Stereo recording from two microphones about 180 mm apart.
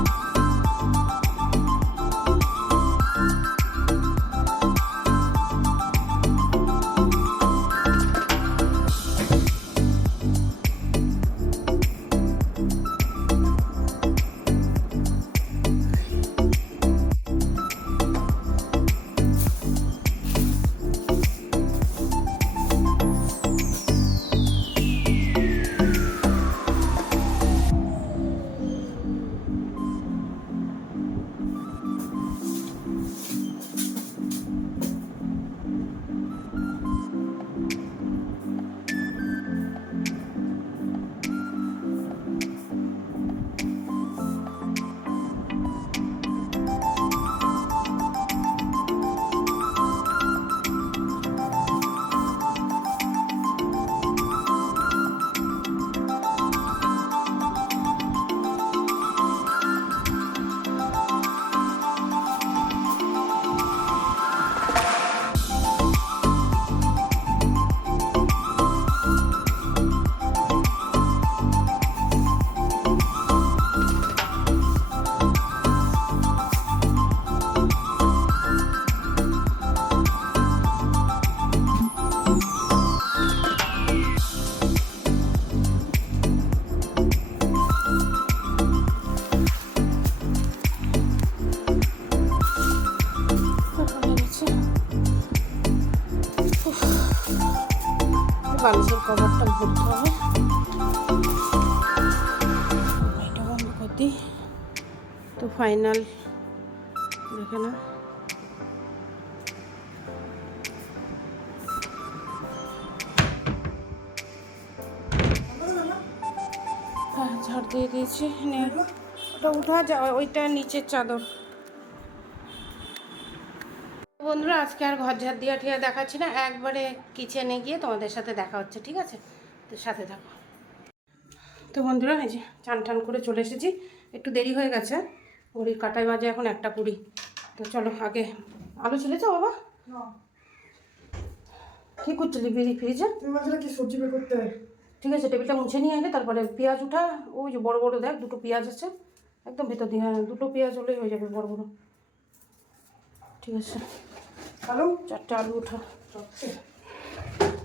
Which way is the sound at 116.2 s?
Centre (ahead or behind).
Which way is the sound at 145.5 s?
10° left (ahead or behind).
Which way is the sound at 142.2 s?
15° left (ahead or behind).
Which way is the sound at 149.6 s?
10° left (ahead or behind).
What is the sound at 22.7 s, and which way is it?
Music, centre (ahead or behind).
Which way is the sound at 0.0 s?
Centre (ahead or behind).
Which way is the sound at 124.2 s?
5° left (ahead or behind).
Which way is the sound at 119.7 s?
10° left (ahead or behind).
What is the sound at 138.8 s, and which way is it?
A woman's voice, 15° right (ahead or behind).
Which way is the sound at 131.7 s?
Centre (ahead or behind).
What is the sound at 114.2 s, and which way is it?
Music, centre (ahead or behind).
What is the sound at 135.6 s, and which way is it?
A woman's voice, 15° left (ahead or behind).